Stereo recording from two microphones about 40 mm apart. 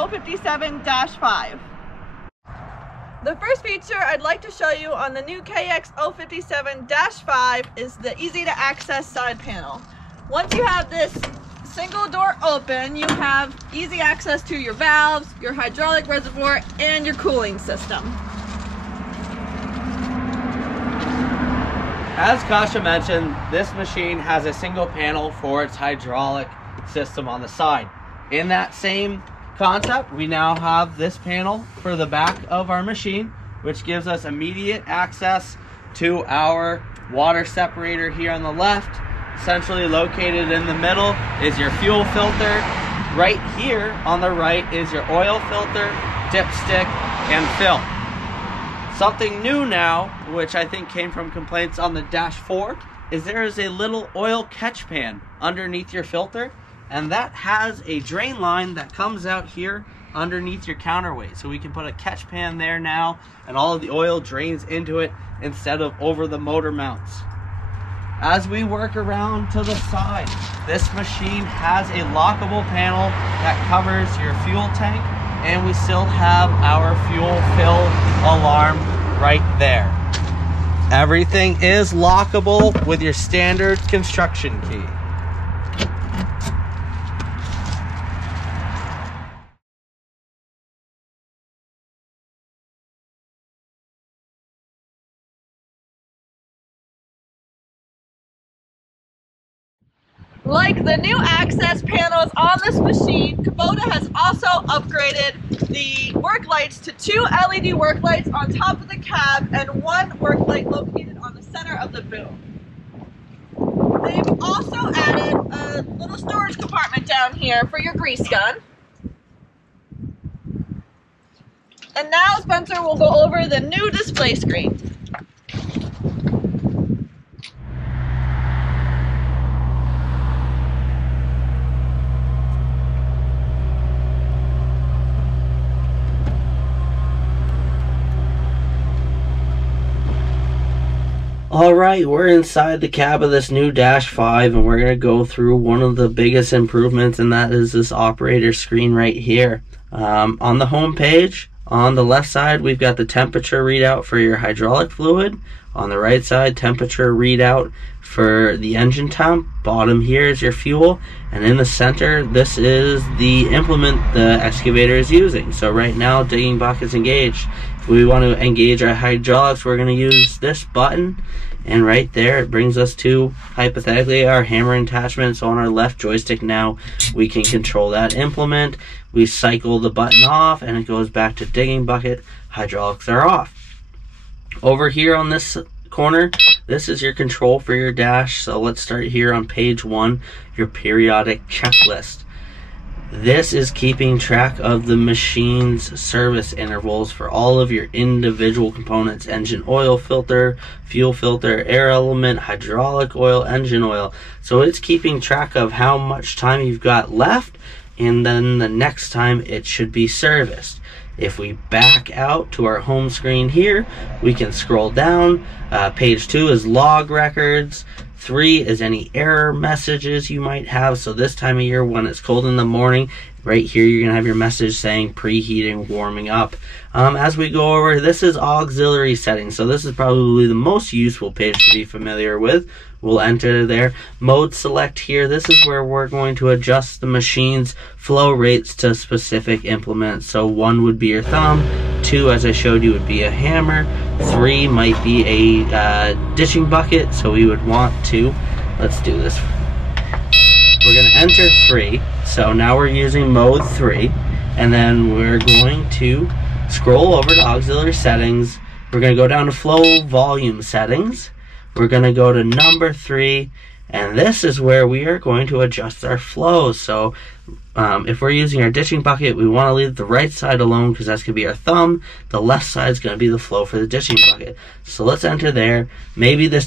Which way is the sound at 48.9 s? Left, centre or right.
Centre.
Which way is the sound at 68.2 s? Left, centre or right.
Centre.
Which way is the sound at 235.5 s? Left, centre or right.
Centre.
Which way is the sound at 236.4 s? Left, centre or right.
Centre.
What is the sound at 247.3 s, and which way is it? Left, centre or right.
Speech, centre.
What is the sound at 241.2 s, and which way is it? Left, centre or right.
Speech, centre.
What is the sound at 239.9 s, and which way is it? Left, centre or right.
Speech, centre.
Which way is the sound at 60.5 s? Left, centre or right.
Centre.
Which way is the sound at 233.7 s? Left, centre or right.
Centre.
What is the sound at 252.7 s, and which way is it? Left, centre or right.
Speech, centre.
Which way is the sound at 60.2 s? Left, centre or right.
Left.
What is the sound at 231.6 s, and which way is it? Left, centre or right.
Speech, centre.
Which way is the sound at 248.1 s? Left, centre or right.
Centre.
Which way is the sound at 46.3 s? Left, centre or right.
Centre.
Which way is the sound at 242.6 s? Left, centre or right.
Centre.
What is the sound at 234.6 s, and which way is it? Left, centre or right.
Speech, left.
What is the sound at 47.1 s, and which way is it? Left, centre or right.
Speech, centre.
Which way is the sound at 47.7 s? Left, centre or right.
Left.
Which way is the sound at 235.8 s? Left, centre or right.
Left.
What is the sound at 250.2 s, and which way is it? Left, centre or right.
Speech, centre.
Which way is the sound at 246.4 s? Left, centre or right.
Left.